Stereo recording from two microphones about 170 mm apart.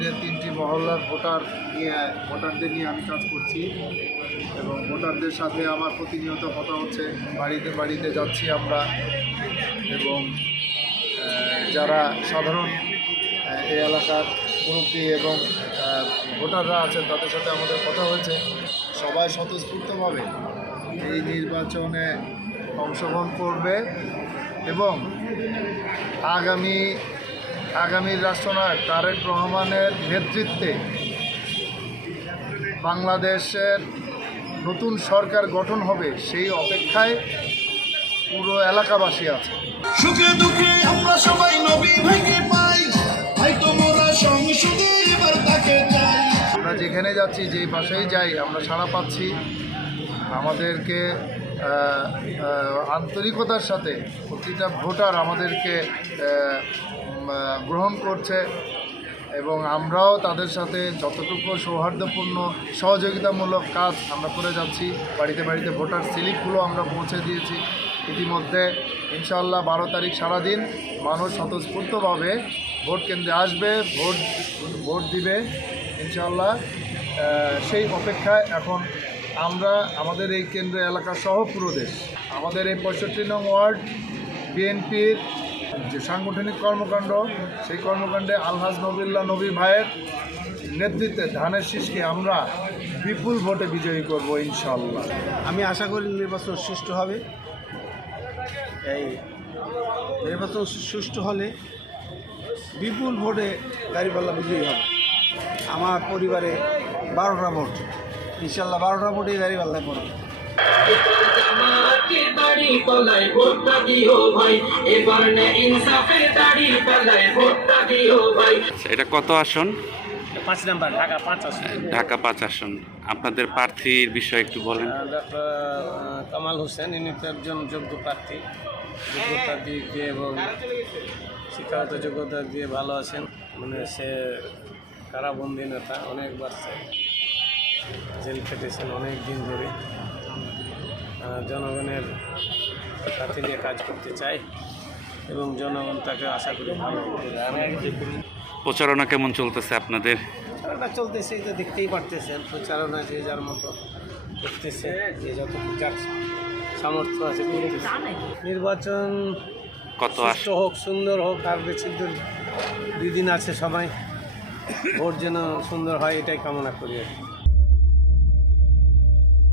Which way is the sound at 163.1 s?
20° left (ahead or behind).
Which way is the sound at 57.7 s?
5° left (ahead or behind).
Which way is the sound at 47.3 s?
70° left (ahead or behind).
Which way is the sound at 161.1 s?
20° left (ahead or behind).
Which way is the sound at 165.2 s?
20° left (ahead or behind).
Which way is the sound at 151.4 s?
20° left (ahead or behind).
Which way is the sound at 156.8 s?
40° left (ahead or behind).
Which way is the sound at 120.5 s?
15° left (ahead or behind).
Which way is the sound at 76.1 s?
5° left (ahead or behind).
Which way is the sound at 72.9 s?
5° left (ahead or behind).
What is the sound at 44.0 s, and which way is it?
Music, 60° right (ahead or behind).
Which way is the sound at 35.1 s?
10° left (ahead or behind).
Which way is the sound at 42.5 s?
20° right (ahead or behind).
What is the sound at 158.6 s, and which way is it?
Speech, 15° left (ahead or behind).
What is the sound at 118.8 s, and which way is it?
A man's voice, 5° left (ahead or behind).